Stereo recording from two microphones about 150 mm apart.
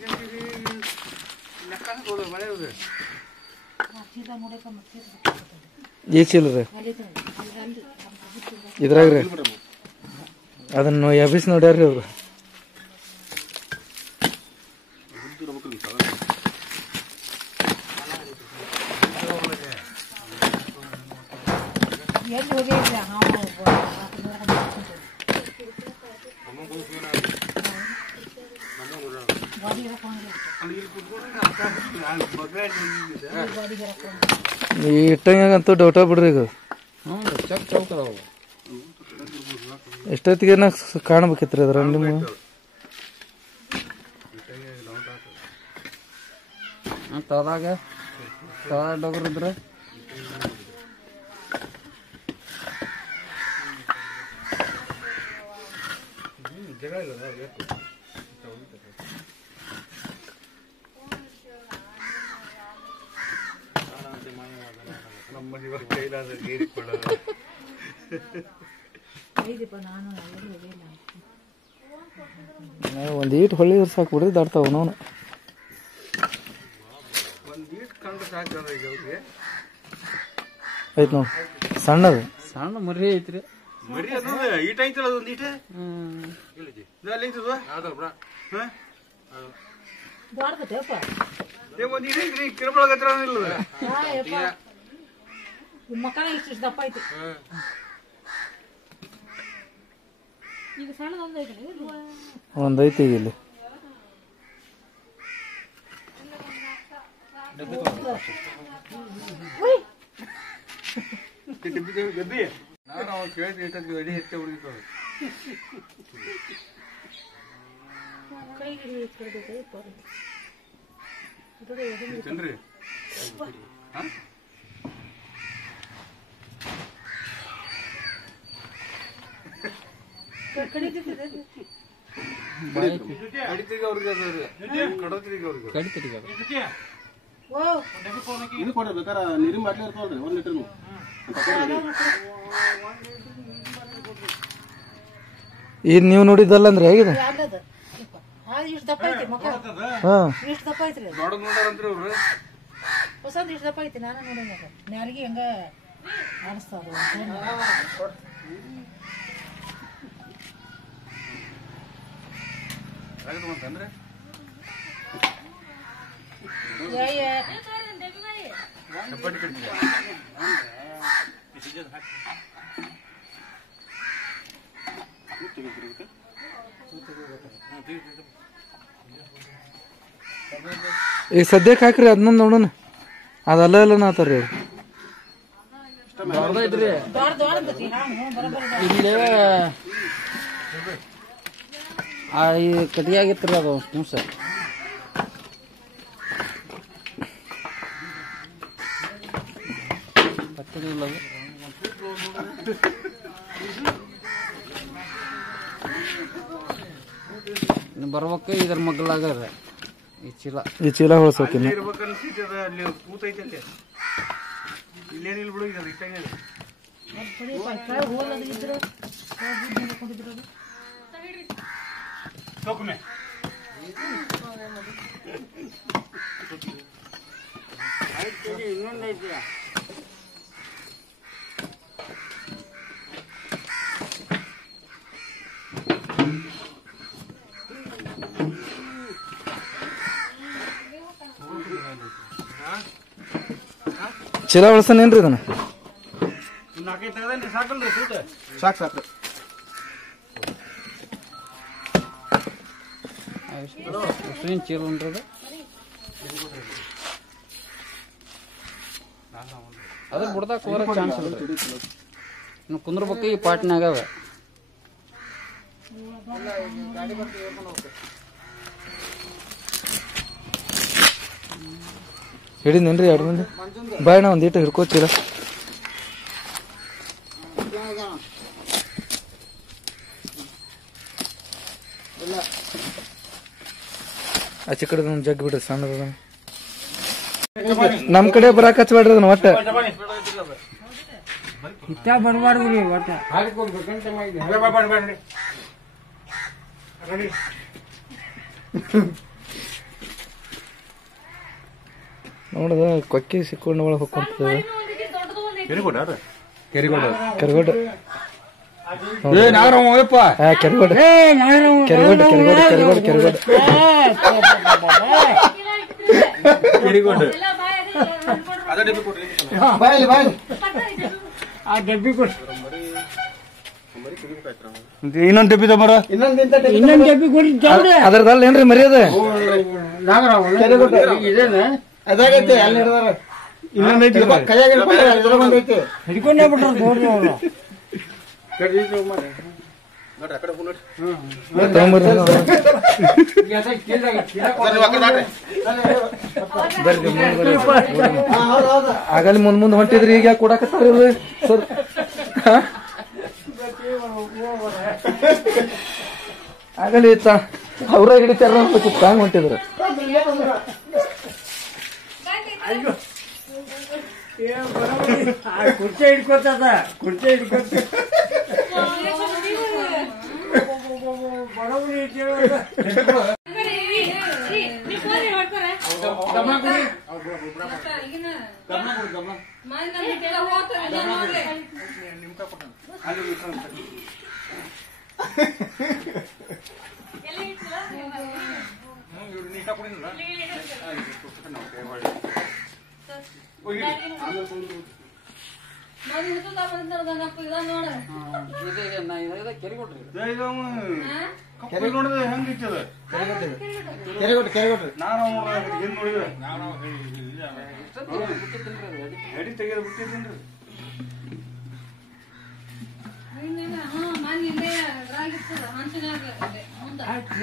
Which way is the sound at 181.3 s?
Centre (ahead or behind).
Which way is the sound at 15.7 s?
15° right (ahead or behind).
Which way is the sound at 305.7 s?
25° left (ahead or behind).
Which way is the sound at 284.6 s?
Centre (ahead or behind).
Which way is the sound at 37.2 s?
35° right (ahead or behind).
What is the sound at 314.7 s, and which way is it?
Snicker, 25° right (ahead or behind).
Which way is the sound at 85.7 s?
20° right (ahead or behind).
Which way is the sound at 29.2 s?
45° right (ahead or behind).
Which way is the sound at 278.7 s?
45° right (ahead or behind).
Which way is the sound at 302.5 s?
Centre (ahead or behind).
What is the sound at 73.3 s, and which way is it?
Speech, 25° left (ahead or behind).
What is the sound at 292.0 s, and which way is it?
A man's voice, 90° right.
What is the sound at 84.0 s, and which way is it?
A man's voice, centre (ahead or behind).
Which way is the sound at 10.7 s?
10° left (ahead or behind).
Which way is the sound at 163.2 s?
20° right (ahead or behind).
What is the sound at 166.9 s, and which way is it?
Speech, 45° right (ahead or behind).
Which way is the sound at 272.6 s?
5° left (ahead or behind).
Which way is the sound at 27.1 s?
40° right (ahead or behind).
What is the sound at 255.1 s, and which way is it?
Single-lens reflex camera, 10° right (ahead or behind).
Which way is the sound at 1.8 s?
Centre (ahead or behind).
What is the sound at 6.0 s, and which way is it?
Speech, 5° right (ahead or behind).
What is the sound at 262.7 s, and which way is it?
Speech, 35° right (ahead or behind).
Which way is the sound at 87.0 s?
Centre (ahead or behind).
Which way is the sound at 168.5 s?
10° right (ahead or behind).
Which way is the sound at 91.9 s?
5° right (ahead or behind).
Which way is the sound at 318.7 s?
5° right (ahead or behind).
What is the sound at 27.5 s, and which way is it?
Caw, 30° right (ahead or behind).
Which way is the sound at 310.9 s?
90° right.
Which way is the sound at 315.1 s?
25° right (ahead or behind).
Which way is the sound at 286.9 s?
20° right (ahead or behind).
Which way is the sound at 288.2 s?
Centre (ahead or behind).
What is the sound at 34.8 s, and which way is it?
Speech, 10° left (ahead or behind).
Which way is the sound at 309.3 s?
30° left (ahead or behind).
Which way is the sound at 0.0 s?
10° right (ahead or behind).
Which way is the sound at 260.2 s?
40° right (ahead or behind).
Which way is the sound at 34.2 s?
35° right (ahead or behind).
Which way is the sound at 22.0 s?
20° right (ahead or behind).